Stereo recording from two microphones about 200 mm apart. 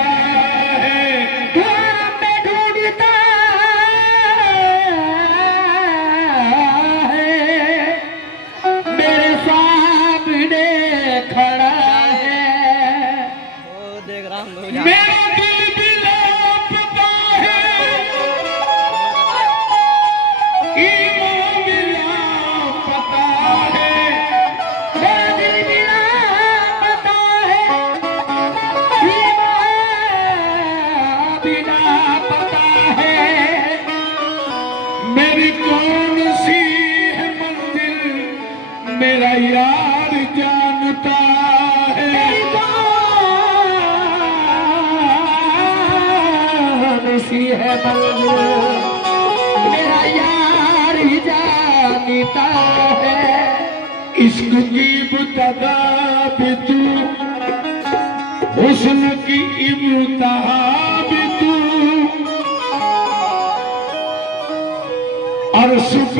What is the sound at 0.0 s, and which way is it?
Music, 60° right (ahead or behind).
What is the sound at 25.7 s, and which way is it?
Music, 60° right (ahead or behind).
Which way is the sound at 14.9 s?
65° right (ahead or behind).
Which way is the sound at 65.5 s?
60° right (ahead or behind).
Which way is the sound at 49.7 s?
60° right (ahead or behind).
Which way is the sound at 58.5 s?
55° right (ahead or behind).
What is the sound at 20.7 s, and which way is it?
Music, 65° right (ahead or behind).